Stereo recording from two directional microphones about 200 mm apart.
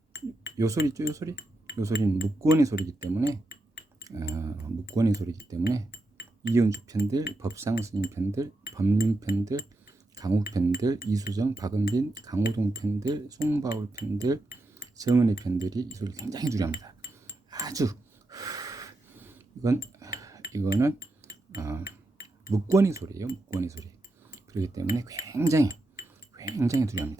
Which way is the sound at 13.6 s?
15° right (ahead or behind).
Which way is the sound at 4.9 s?
15° right (ahead or behind).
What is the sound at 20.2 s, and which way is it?
Cutlery, 15° right (ahead or behind).